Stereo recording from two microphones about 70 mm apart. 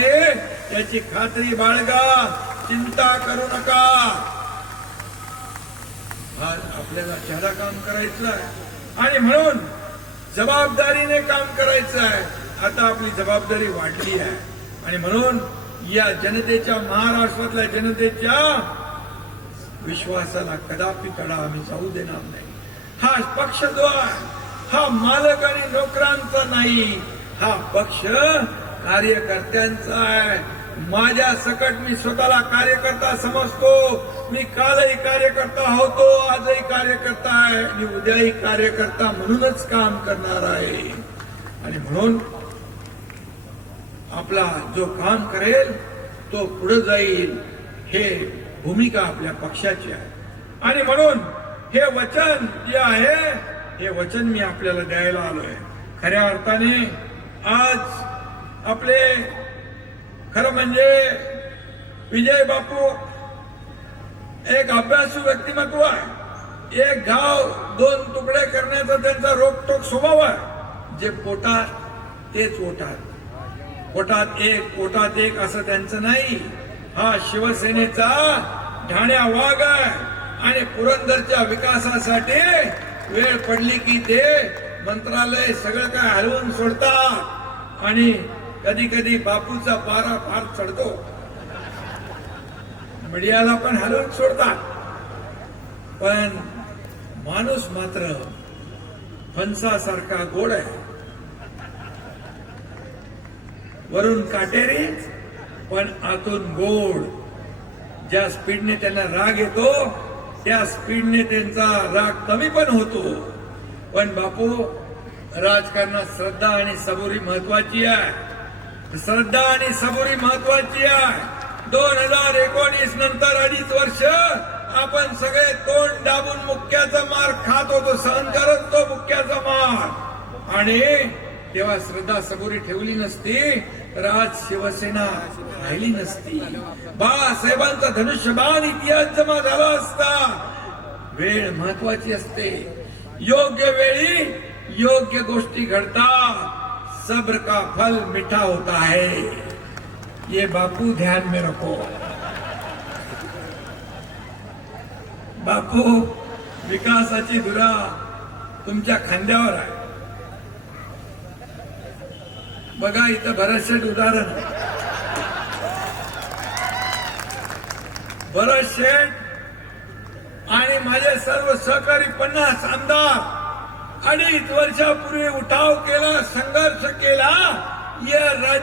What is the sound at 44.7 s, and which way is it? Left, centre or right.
A man's voice, right.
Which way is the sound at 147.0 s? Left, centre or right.
Right.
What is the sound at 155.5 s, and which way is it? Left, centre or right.
A man's voice, right.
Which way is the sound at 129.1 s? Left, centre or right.
Left.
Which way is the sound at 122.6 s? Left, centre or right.
Right.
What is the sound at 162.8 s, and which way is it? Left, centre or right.
A man's voice, right.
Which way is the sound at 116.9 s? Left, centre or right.
Left.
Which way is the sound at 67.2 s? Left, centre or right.
Right.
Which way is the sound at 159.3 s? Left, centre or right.
Right.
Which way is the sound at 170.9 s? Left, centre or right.
Right.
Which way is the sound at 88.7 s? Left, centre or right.
Right.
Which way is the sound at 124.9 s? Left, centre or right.
Right.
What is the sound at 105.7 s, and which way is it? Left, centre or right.
A man's voice, left.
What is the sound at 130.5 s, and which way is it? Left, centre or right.
A man's voice, right.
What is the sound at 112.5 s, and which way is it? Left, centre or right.
A man's voice, right.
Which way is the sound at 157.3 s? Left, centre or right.
Right.